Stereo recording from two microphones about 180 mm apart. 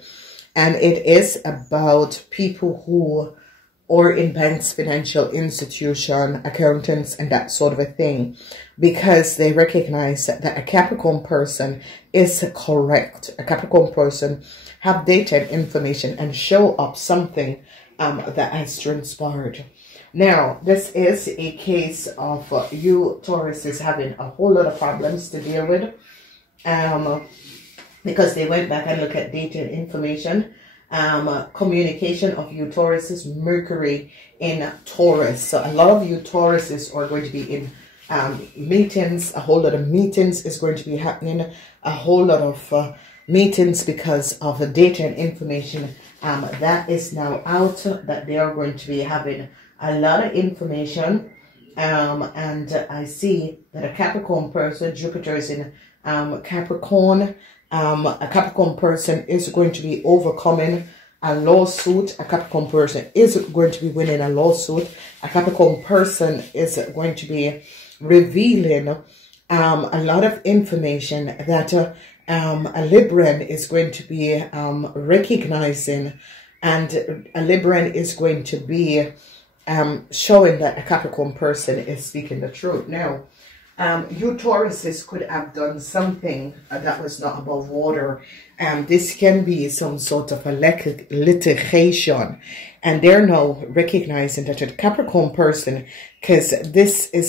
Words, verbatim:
And it is about people who are in banks, financial institution, accountants, and that sort of a thing, because they recognize that a Capricorn person is correct. A Capricorn person have data and information and show up something um, that has transpired. Now, this is a case of uh, you, Taurus, is having a whole lot of problems to deal with. Um, because they went back and looked at data and information. Um, uh, communication of you, Taurus, is Mercury in Taurus. So a lot of you, Tauruses, are going to be in um, meetings. A whole lot of meetings is going to be happening. A whole lot of uh, meetings because of the data and information um, that is now out, that they are going to be having a lot of information. Um, and uh, I see that a Capricorn person, Jupiter is in um, Capricorn. Um, a Capricorn person is going to be overcoming a lawsuit. A Capricorn person is going to be winning a lawsuit. A Capricorn person is going to be revealing um, a lot of information that uh, um, a Libran is going to be um, recognizing. And a Libran is going to be um, showing that a Capricorn person is speaking the truth. Now, Um, you Tauruses could have done something that was not above water. Um, this can be some sort of a litigation. And they're now recognizing that a Capricorn person, because this is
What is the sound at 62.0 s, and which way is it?
Speech, 35° left (ahead or behind).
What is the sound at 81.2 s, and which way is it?
Speech, 10° left (ahead or behind).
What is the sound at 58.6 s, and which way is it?
Speech, 45° left (ahead or behind).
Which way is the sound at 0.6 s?
30° left (ahead or behind).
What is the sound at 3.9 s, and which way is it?
Speech, 30° left (ahead or behind).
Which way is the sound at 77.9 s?
40° left (ahead or behind).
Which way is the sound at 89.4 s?
40° left (ahead or behind).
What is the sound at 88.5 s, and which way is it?
Speech, 60° left (ahead or behind).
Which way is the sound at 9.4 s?
30° left (ahead or behind).